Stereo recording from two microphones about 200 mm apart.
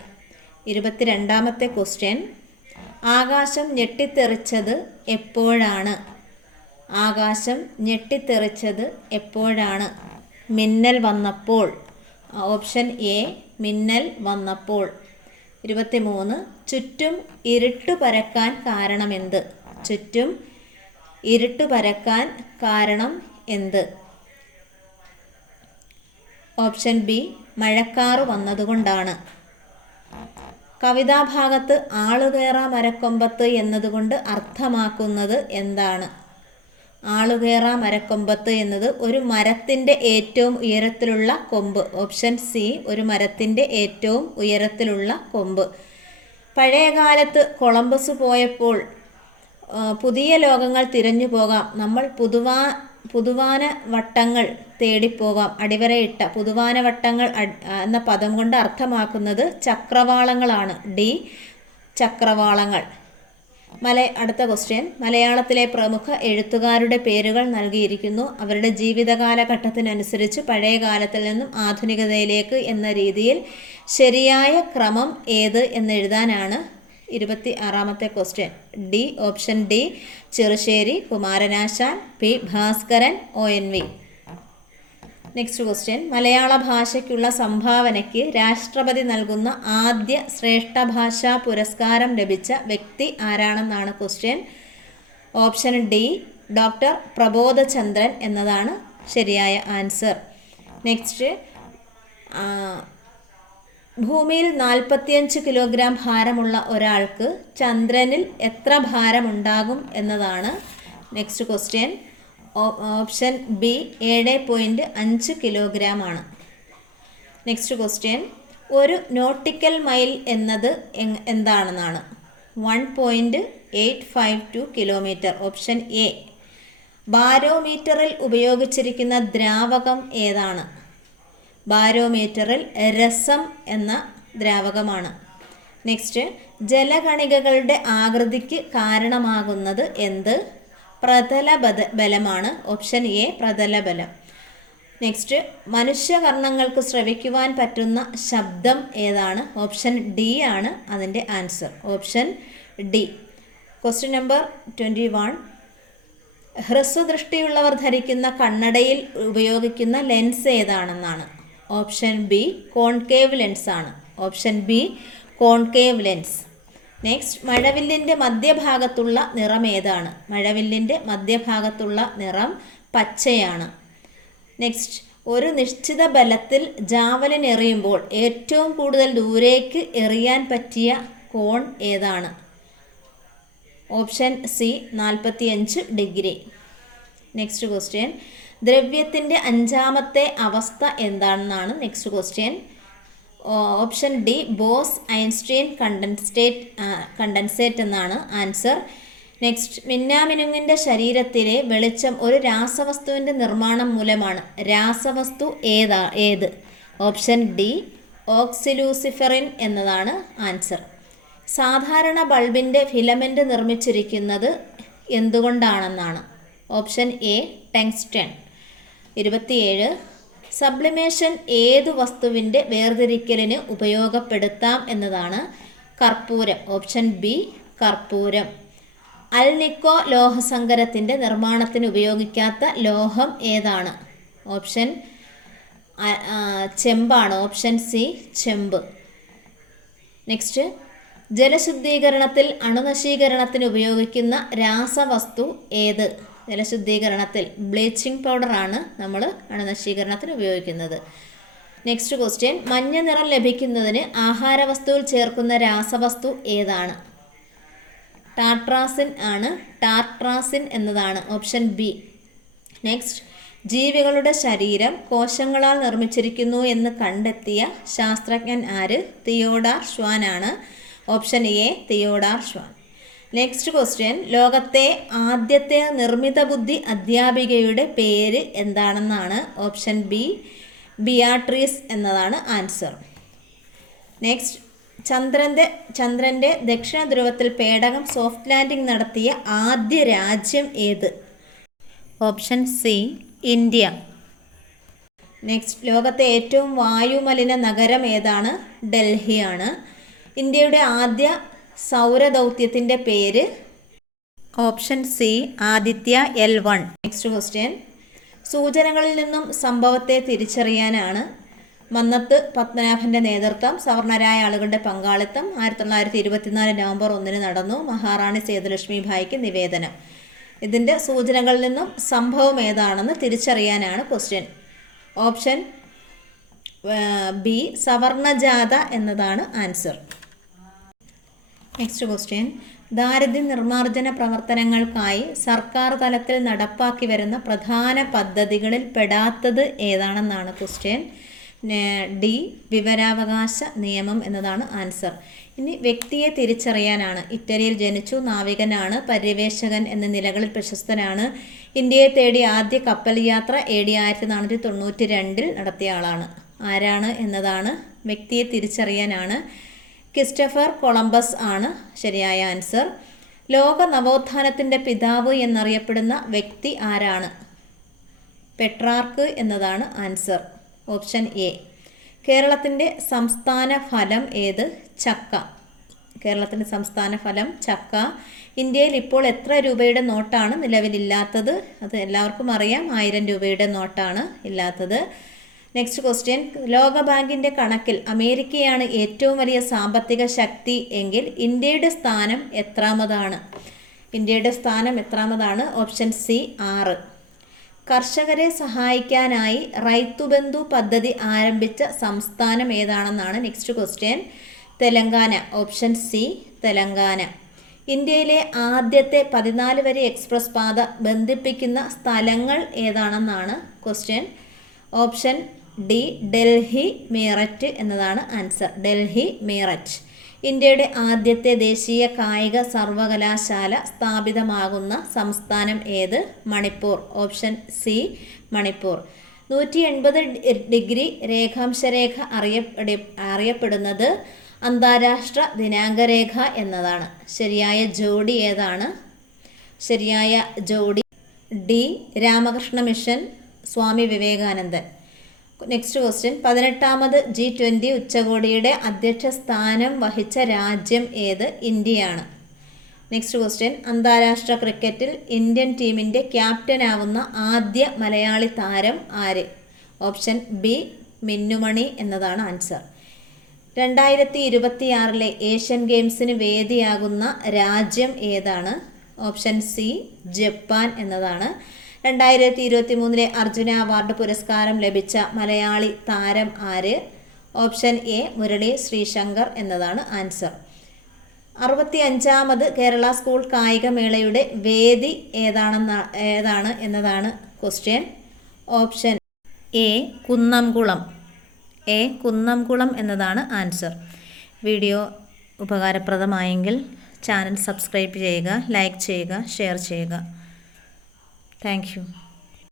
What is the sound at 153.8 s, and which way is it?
Speech, 45° left (ahead or behind).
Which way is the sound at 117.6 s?
45° left (ahead or behind).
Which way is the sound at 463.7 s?
45° left (ahead or behind).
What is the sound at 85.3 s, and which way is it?
A woman's voice, 45° left (ahead or behind).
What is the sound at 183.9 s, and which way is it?
A woman's voice, 45° left (ahead or behind).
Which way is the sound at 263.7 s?
45° left (ahead or behind).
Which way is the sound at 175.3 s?
45° left (ahead or behind).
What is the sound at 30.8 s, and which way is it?
A woman's voice, 40° left (ahead or behind).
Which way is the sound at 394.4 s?
45° left (ahead or behind).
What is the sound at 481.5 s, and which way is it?
A woman's voice, 45° left (ahead or behind).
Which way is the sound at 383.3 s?
45° left (ahead or behind).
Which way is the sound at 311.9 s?
45° left (ahead or behind).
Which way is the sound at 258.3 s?
45° left (ahead or behind).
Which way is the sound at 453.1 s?
40° left (ahead or behind).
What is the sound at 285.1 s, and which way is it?
A woman's voice, 45° left (ahead or behind).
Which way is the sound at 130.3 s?
55° left (ahead or behind).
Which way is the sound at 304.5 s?
Centre (ahead or behind).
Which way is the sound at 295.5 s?
45° left (ahead or behind).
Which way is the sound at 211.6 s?
45° left (ahead or behind).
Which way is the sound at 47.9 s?
40° left (ahead or behind).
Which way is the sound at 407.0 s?
45° left (ahead or behind).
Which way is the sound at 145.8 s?
45° left (ahead or behind).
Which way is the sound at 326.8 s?
45° left (ahead or behind).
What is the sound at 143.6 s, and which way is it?
Speech, 45° left (ahead or behind).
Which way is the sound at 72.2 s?
40° left (ahead or behind).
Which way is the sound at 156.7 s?
45° left (ahead or behind).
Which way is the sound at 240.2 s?
45° left (ahead or behind).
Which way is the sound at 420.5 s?
45° left (ahead or behind).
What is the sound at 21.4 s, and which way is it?
A woman's voice, 45° left (ahead or behind).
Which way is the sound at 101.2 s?
50° left (ahead or behind).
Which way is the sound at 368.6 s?
45° left (ahead or behind).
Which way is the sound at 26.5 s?
40° left (ahead or behind).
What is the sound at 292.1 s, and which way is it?
Speech, centre (ahead or behind).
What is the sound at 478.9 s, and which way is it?
A woman's voice, 45° left (ahead or behind).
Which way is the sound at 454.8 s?
45° left (ahead or behind).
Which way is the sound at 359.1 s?
45° left (ahead or behind).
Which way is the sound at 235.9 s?
45° left (ahead or behind).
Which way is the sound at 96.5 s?
40° left (ahead or behind).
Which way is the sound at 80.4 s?
40° left (ahead or behind).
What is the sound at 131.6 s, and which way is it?
A woman's voice, 45° left (ahead or behind).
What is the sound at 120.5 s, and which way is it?
A woman's voice, 45° left (ahead or behind).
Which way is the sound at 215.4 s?
45° left (ahead or behind).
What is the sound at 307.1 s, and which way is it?
A woman's voice, 45° left (ahead or behind).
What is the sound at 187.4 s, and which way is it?
A woman's voice, 45° left (ahead or behind).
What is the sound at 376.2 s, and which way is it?
Speech, 45° left (ahead or behind).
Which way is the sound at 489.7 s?
5° left (ahead or behind).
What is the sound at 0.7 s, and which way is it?
A woman's voice, 45° left (ahead or behind).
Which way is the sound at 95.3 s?
40° left (ahead or behind).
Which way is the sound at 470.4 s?
45° left (ahead or behind).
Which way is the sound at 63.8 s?
45° left (ahead or behind).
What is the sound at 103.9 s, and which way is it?
A woman's voice, 45° left (ahead or behind).